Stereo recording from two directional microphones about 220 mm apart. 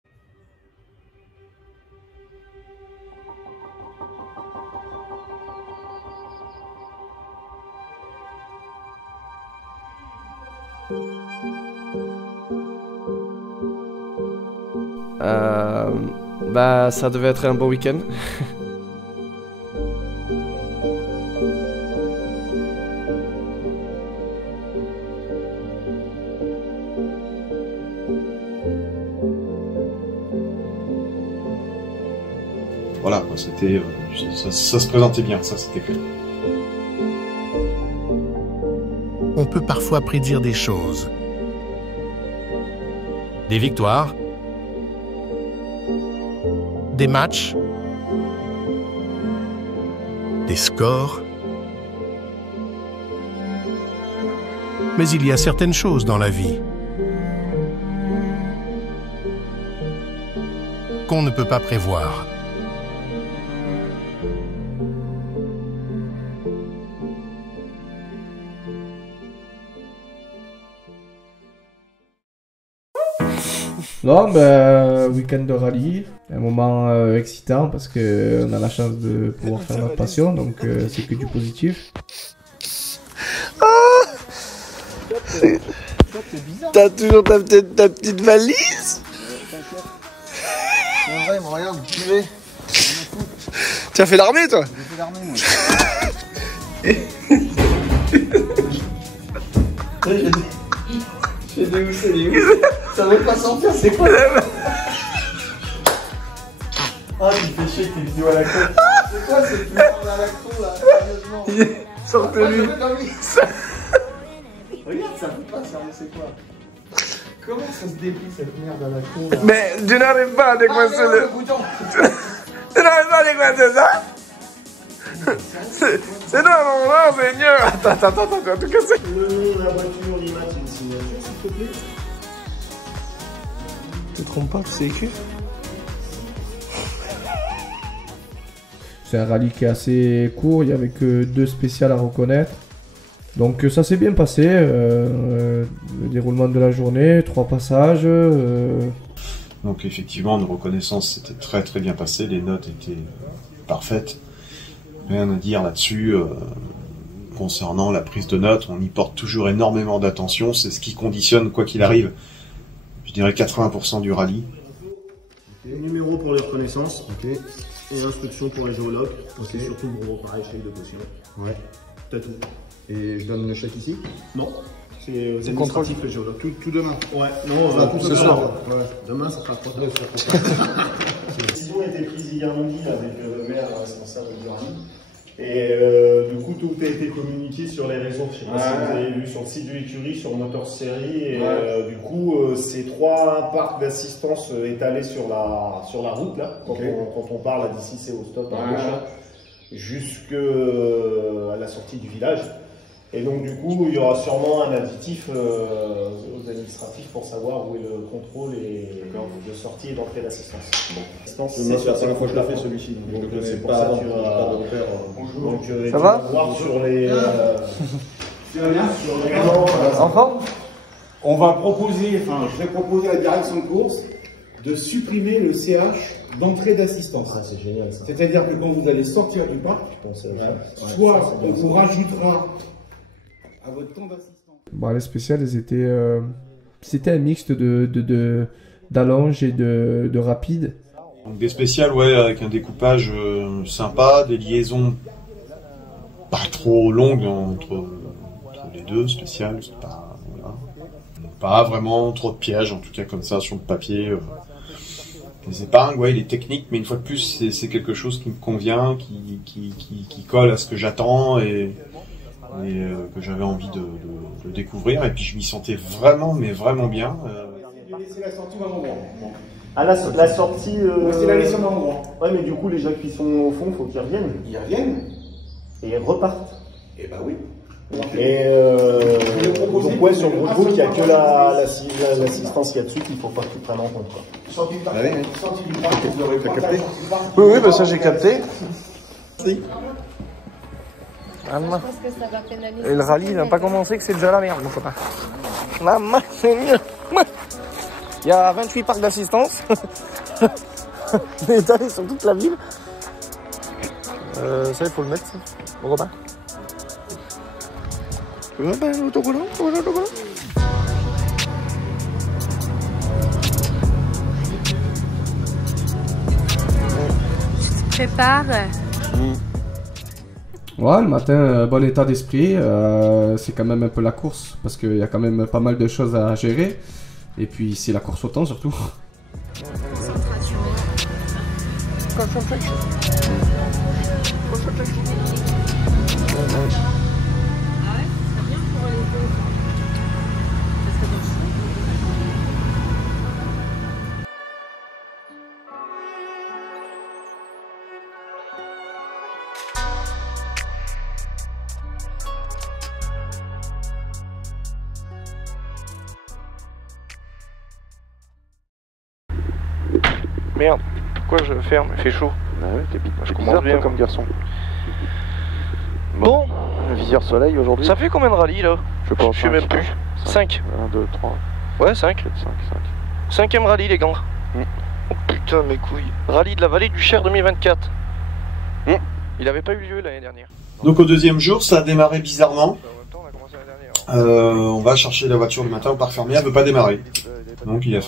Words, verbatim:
Euh, bah ça devait être un beau week-end. Voilà, c'était, euh, ça, ça se présentait bien, ça c'était clair. On peut parfois prédire des choses. Des victoires. Des matchs, des scores. Mais il y a certaines choses dans la vie qu'on ne peut pas prévoir. Non, ben, week-end de rallye, un moment euh, excitant parce qu'on a la chance de pouvoir faire notre passion, donc euh, c'est que du positif. Ah, t'as toujours ta, ta, ta petite valise? En vrai, bon, regarde, tu vais. Tu as fait l'armée, toi? J'ai fait l'armée, moi. Je sais où c'est, où ça veut pas sortir, c'est quoi? Ah, tu me fais chier avec tes vidéos à la con. C'est quoi cette vidéo à la con là? Sérieusement. Sortez-lui. Regarde, ça veut pas sortir, c'est quoi? Comment ça se déplie cette merde à la con là? Mais tu n'arrives pas à décoincer ah, le... bouton. Tu n'arrives pas à décoincer ça? C'est non, non, non, Seigneur. Attends, attends, attends, tu vas tout casser. Le nom de la voiture, l'image, c'est une signature, s'il te plaît. Tu te trompes pas, c'est écrit. C'est un rallye qui est assez court, il n'y avait que deux spéciales à reconnaître. Donc ça s'est bien passé, euh, le déroulement de la journée, trois passages. Euh... Donc effectivement, nos reconnaissances s'étaient très très bien passées, les notes étaient euh, parfaites. Rien à dire là-dessus. Euh, concernant la prise de notes, on y porte toujours énormément d'attention, c'est ce qui conditionne quoi qu'il arrive. Je dirais quatre-vingts pour cent du rallye. Okay. Numéro pour les reconnaissances. Okay. Et instructions pour les géologues. Okay. C'est surtout pour pareil chèque de caution. Ouais. T'as tout. Et je donne le chèque ici? Non. C'est administratif le géologue. Tout, tout demain? Ouais. Non, on va tout ce soir. Ouais. Demain, ça sera trop. Ouais, ça sera La décision a été prise hier midi avec le maire responsable du rallye. Et euh, du coup, tout a été communiqué sur les réseaux. Je ne sais pas ouais. si vous avez vu sur le site de l'écurie, sur Motor Série. Et ouais. euh, du coup, euh, ces trois parcs d'assistance euh, étalés sur la, sur la route, là, quand, okay. on, quand on parle d'ici, c'est au stop, à gauche, jusqu'à la sortie du village. Et donc du coup, il y aura sûrement un additif euh, aux administratifs pour savoir où est le contrôle et de sortie et d'entrée d'assistance. Bon. C'est la première fois que je l'ai fait celui-ci, donc, donc c'est pour ça que tu vas Bonjour. Donc, euh, ça va voir sur les euh, sur les plans, euh, en forme. On va proposer, enfin je vais proposer à la direction de course de supprimer le C H d'entrée d'assistance. Ah, c'est génial ça. C'est-à-dire que quand vous allez sortir du parc, soit ouais, ça, on vous rajoutera à votre temps d'assistance. Bon, les spéciales, c'était euh, c'était un mixte de de, de d'allonge et de, de rapide. Donc des spéciales, ouais, avec un découpage euh, sympa, des liaisons pas trop longues entre, entre les deux spéciales, c'est pas voilà. Pas vraiment trop de pièges, en tout cas comme ça sur le papier. Euh, les épargnes, ouais, il est technique, mais une fois de plus, c'est quelque chose qui me convient, qui, qui, qui, qui colle à ce que j'attends et, et euh, que j'avais envie de, de, de découvrir. Et puis je m'y sentais vraiment, mais vraiment bien. Euh... C'est la sortie au même endroit. Ah, la, la sortie... Euh... C'est la laisser au même endroit. Ouais, mais du coup, les gens qui sont au fond, il faut qu'ils reviennent. Ils reviennent. Et ils repartent. Et bah oui. Et euh, donc ouais, sur le roadbook, il n'y a que l'assistance qu'il y a dessus qu'il ne faut pas que tu prennes en compte. Sortie du parc, sortie du parc, vous avez capté? Oui, oui, bah ça j'ai capté. Si. Maman. Et le rallye n'a pas commencé que c'est déjà la merde, mon copain. Maman, c'est mieux. Il y a vingt-huit parcs d'assistance. Étalés sur toute la ville. Euh, ça, il faut le mettre, ça, mon copain. Tu veux un autocollant? Tu veux un autocollant? Tu te prépares? mmh. Ouais, le matin, euh, bon état d'esprit. Euh, c'est quand même un peu la course parce qu'il y a quand même pas mal de choses à gérer. Et puis, c'est la course au temps surtout. Concentration. Concentration. Concentration. Merde, pourquoi je ferme? Il fait chaud. Bah ouais, t'es bizarre bien comme garçon. Bon, bon. Visière soleil aujourd'hui. Ça fait combien de rallyes là? Je sais pas. Je sais même plus. cinq. un, deux, trois. Ouais, cinq. cinq, cinq. Cinquième rallye les gars. Mm. Oh putain mes couilles. Rallye de la vallée du Cher deux mille vingt-quatre. Mm. Il avait pas eu lieu l'année dernière. Donc au deuxième jour, ça a démarré bizarrement. Euh, on va chercher la voiture le matin au parc fermé, elle veut pas démarrer. Donc il a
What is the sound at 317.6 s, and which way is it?
Music, 5° left (ahead or behind).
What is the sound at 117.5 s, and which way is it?
A man's voice, centre (ahead or behind).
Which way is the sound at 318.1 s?
10° left (ahead or behind).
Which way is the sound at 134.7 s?
15° right (ahead or behind).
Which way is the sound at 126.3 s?
10° left (ahead or behind).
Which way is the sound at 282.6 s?
15° right (ahead or behind).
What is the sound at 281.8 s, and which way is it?
Speech, 35° right (ahead or behind).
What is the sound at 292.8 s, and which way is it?
Speech, 15° right (ahead or behind).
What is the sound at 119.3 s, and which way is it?
A man's voice, 5° left (ahead or behind).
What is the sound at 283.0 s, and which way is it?
Speech, 35° right (ahead or behind).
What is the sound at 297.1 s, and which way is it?
Speech, 10° right (ahead or behind).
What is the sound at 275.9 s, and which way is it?
Speech, 15° right (ahead or behind).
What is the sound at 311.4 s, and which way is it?
Music, centre (ahead or behind).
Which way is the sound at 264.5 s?
5° right (ahead or behind).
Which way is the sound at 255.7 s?
5° right (ahead or behind).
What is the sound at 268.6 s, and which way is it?
A man's voice, 15° right (ahead or behind).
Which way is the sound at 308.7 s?
5° left (ahead or behind).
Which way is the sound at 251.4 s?
5° right (ahead or behind).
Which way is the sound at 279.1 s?
35° right (ahead or behind).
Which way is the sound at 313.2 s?
Centre (ahead or behind).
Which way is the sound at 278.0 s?
20° right (ahead or behind).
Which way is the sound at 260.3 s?
Centre (ahead or behind).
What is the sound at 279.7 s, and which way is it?
Speech, 15° right (ahead or behind).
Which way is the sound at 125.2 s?
10° left (ahead or behind).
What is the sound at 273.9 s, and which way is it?
Speech, 15° right (ahead or behind).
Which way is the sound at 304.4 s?
5° right (ahead or behind).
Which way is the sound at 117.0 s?
15° left (ahead or behind).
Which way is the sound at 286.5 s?
15° right (ahead or behind).